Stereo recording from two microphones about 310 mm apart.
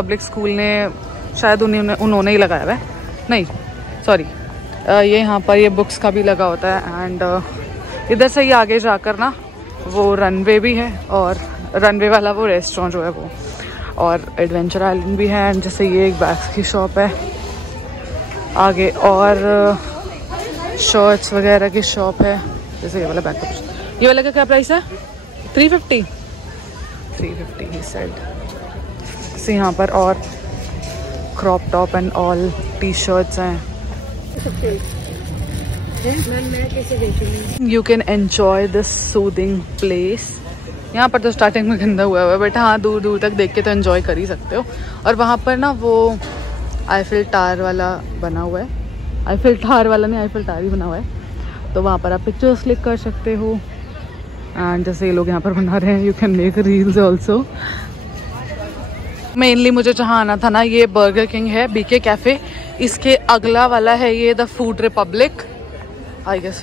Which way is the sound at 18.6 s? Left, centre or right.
Centre.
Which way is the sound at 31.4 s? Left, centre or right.
Centre.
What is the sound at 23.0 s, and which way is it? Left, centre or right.
A man's voice, centre.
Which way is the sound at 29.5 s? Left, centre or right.
Centre.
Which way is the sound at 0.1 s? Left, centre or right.
Centre.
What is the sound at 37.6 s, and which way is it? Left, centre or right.
Speech, centre.